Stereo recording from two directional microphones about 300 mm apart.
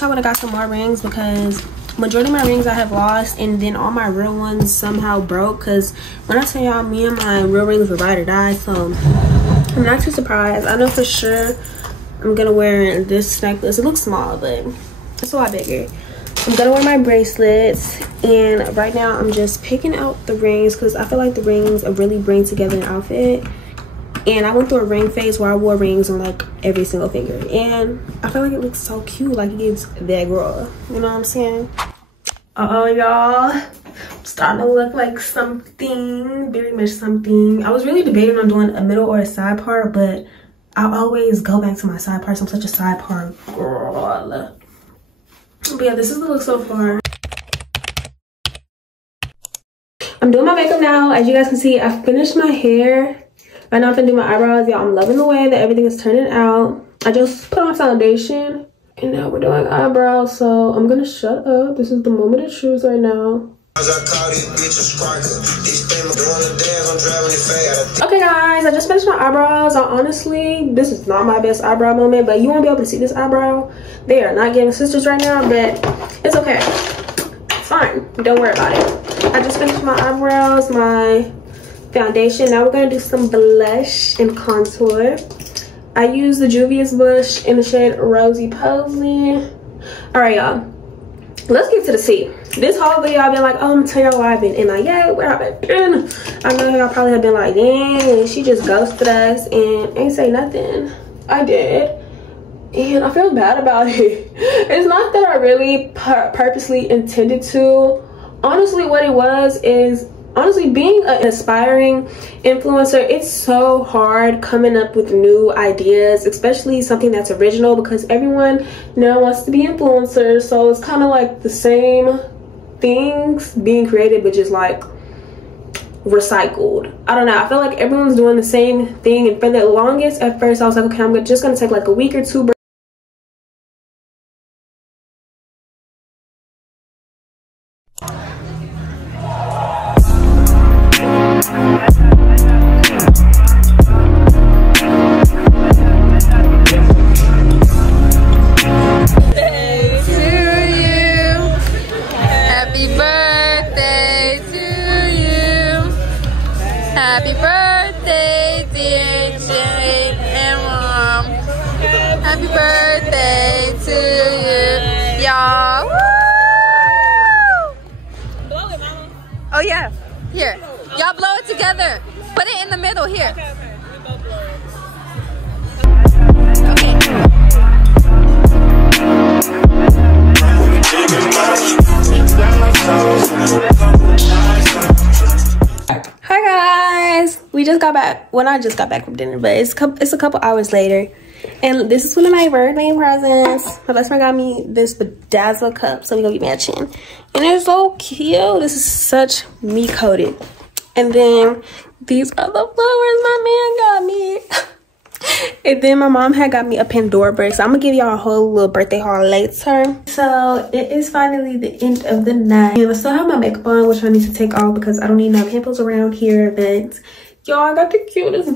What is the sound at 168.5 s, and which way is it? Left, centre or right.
Music, right.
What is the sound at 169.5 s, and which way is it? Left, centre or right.
Music, centre.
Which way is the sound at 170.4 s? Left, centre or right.
Centre.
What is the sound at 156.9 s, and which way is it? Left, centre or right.
Music, centre.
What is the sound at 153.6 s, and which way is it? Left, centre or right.
Music, centre.